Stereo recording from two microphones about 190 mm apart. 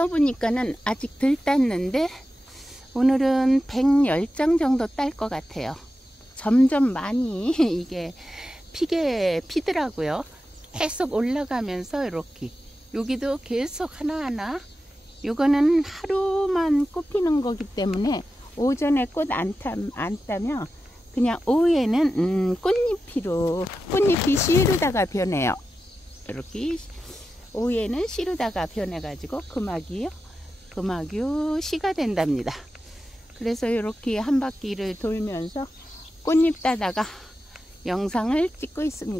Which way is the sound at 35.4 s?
25° left (ahead or behind).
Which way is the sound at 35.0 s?
15° left (ahead or behind).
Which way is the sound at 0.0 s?
5° left (ahead or behind).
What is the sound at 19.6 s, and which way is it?
Speech, 10° left (ahead or behind).